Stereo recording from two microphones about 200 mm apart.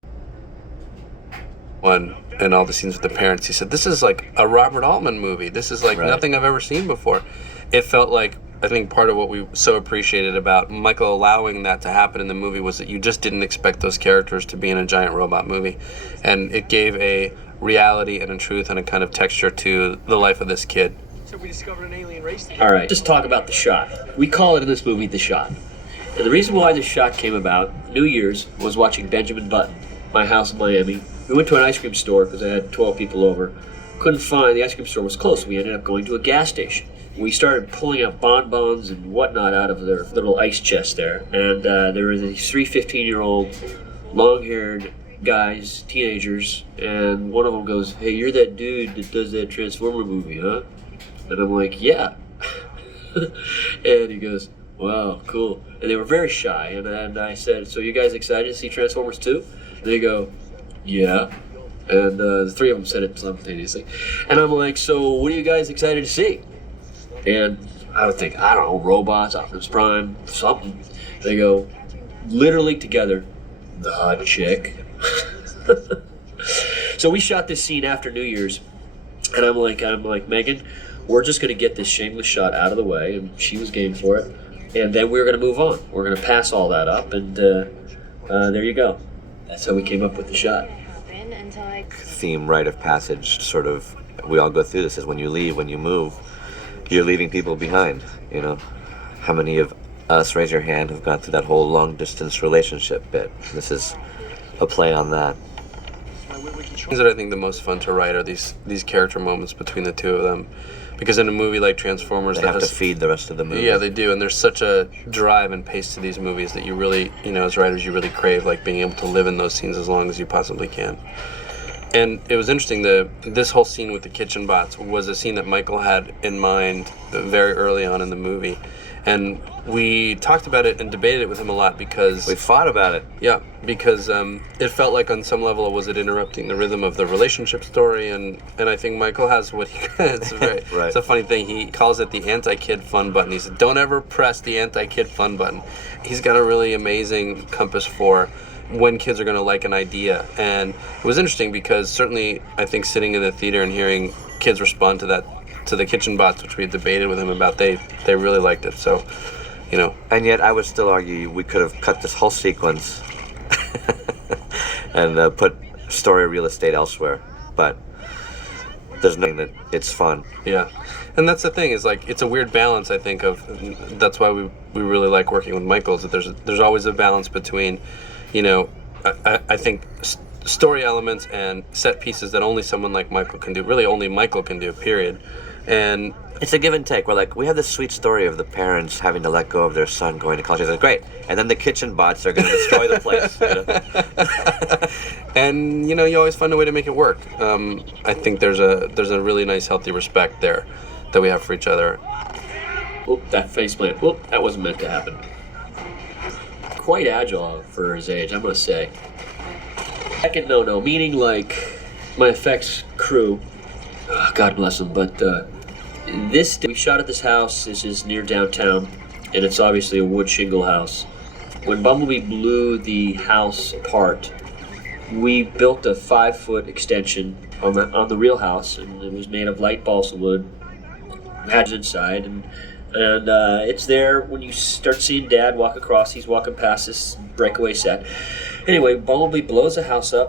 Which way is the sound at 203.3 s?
65° right (ahead or behind).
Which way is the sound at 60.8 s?
65° right (ahead or behind).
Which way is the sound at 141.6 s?
65° right (ahead or behind).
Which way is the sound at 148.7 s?
65° right (ahead or behind).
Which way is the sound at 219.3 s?
65° right (ahead or behind).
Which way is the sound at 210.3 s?
65° right (ahead or behind).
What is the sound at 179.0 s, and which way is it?
Speech, 65° right (ahead or behind).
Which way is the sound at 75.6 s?
65° right (ahead or behind).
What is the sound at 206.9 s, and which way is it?
Speech, 65° right (ahead or behind).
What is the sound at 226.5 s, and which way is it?
Speech, 60° right (ahead or behind).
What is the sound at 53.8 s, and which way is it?
Speech, 65° right (ahead or behind).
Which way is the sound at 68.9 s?
65° right (ahead or behind).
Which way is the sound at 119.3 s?
65° right (ahead or behind).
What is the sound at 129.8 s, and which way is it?
Speech, 65° right (ahead or behind).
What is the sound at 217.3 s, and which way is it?
Speech, 65° right (ahead or behind).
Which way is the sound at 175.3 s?
30° right (ahead or behind).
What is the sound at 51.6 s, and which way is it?
Speech, 65° right (ahead or behind).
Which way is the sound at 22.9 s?
65° right (ahead or behind).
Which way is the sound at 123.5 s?
65° right (ahead or behind).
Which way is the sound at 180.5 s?
65° right (ahead or behind).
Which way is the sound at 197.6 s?
65° right (ahead or behind).